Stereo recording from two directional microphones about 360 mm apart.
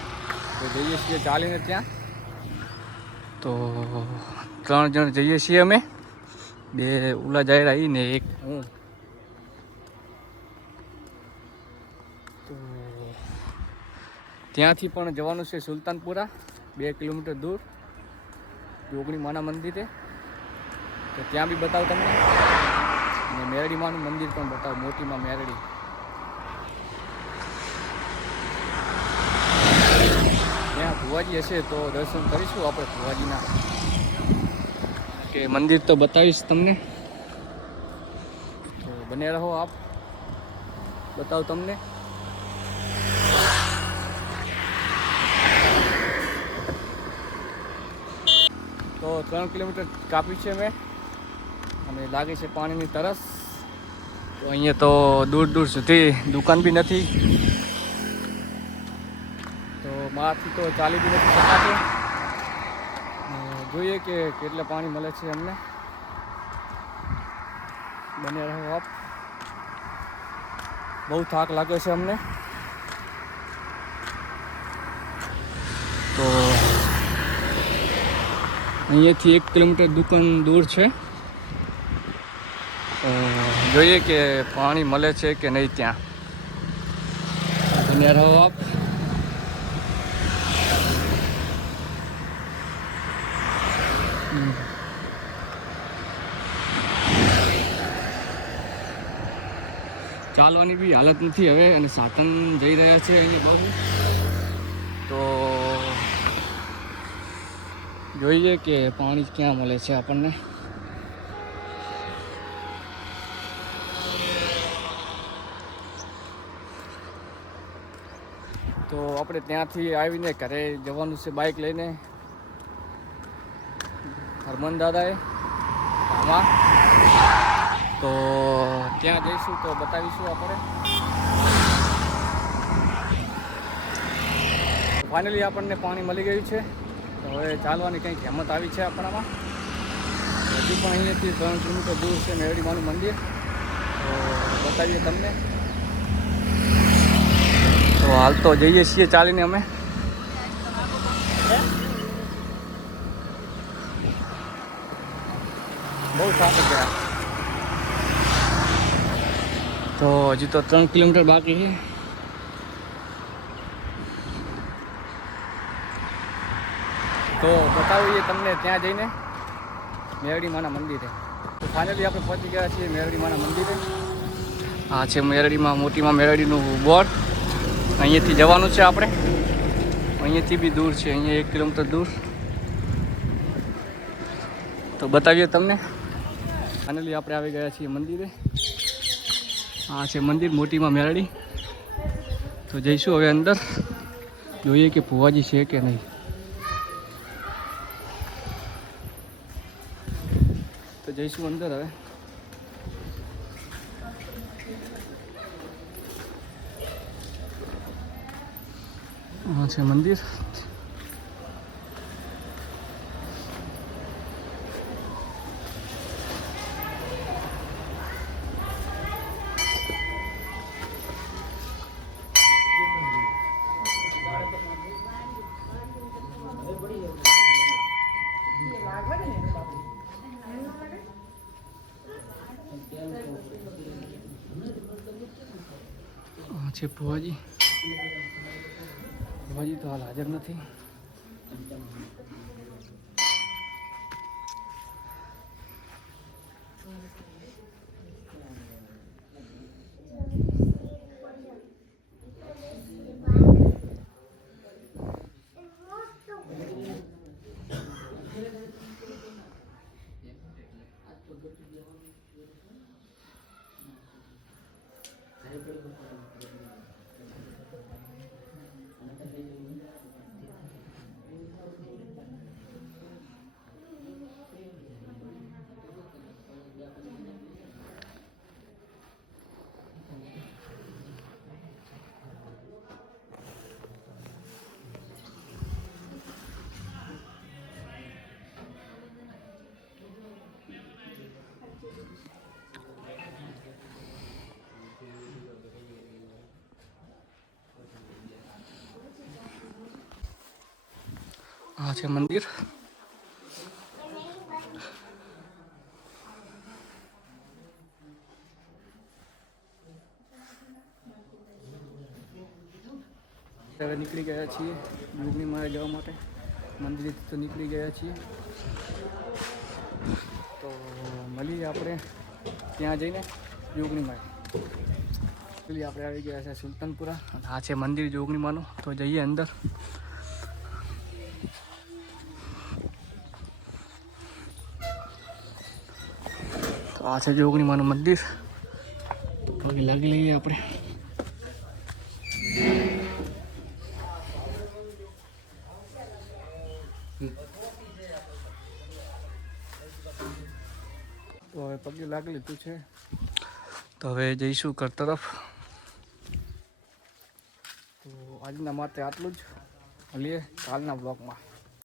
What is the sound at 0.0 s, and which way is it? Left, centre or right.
Vehicle, centre.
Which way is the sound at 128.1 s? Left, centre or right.
Centre.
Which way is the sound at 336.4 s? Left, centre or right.
Centre.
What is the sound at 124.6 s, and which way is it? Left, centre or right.
Speech, centre.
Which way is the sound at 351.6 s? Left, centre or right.
Centre.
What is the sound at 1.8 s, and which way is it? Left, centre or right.
Vehicle, right.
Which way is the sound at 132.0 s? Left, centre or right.
Centre.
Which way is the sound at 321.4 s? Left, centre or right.
Centre.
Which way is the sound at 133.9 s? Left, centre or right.
Centre.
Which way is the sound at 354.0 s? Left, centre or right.
Centre.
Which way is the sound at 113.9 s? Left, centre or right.
Centre.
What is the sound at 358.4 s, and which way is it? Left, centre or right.
Speech, centre.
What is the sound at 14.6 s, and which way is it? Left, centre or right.
Speech, centre.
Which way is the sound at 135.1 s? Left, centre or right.
Centre.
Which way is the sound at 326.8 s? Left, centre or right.
Centre.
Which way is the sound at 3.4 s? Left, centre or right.
Centre.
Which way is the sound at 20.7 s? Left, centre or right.
Centre.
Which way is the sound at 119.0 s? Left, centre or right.
Centre.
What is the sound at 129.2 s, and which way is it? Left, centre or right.
Speech, centre.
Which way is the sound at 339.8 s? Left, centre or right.
Centre.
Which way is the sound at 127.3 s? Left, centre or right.
Centre.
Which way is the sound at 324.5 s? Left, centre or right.
Right.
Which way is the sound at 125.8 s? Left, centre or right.
Centre.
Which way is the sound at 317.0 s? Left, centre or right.
Centre.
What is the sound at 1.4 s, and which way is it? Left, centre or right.
Speech, right.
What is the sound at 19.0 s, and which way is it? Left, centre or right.
Speech, centre.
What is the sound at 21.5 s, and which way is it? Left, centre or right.
Speech, centre.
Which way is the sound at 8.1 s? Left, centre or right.
Centre.